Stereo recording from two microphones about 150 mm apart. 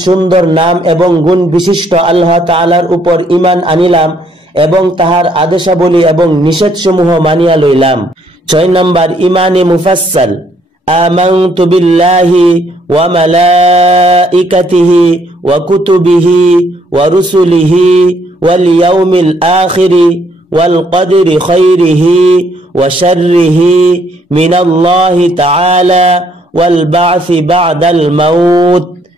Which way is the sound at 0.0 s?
30° right (ahead or behind).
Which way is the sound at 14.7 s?
40° right (ahead or behind).